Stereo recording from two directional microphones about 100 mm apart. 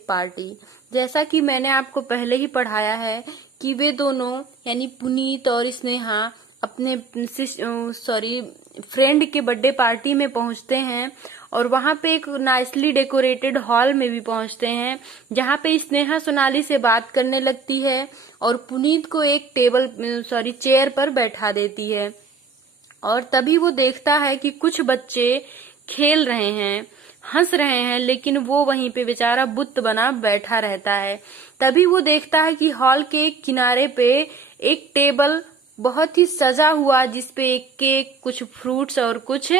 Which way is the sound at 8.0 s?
50° left (ahead or behind).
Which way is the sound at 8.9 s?
35° left (ahead or behind).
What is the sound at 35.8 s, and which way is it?
A woman's voice, 35° left (ahead or behind).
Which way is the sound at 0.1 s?
40° left (ahead or behind).